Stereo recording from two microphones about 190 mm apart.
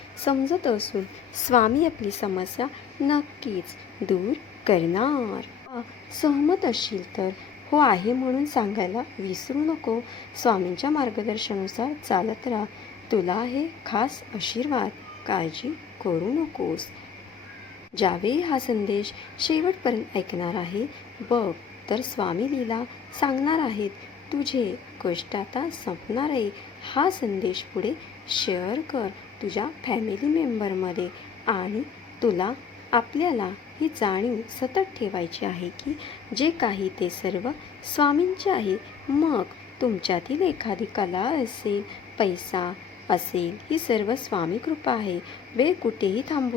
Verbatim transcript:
समजत असून स्वामी आपली समस्या नक्कीच दूर करणार. सहमत असशील तर हो आहे म्हणून सांगायला विसरू नको. स्वामींच्या मार्गदर्शनानुसार चालत राहा. तुला हे खास आशीर्वाद. काळजी करू नकोस. ज्यावेळी हा संदेश शेवटपर्यंत ऐकणार आहे बघ तर स्वामी लीला सांगणार आहेत. तुझे कष्ट आता संपणार आहे. हा संदेश पुढे शेअर कर तुझ्या फॅमिली मेंबरमध्ये. आणि तुला आपल्याला ही जाणीव सतत ठेवायची आहे की जे काही ते सर्व स्वामींचे आहे. मग तुमच्यातील एखादी कला असेल, पैसा असेल, ही सर्व स्वामी कृपा आहे. वेळ कुठेही थांबू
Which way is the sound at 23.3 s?
25° left (ahead or behind).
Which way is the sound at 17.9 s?
25° left (ahead or behind).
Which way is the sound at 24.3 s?
25° left (ahead or behind).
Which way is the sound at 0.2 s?
30° left (ahead or behind).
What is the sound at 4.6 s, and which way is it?
A woman's voice, 30° left (ahead or behind).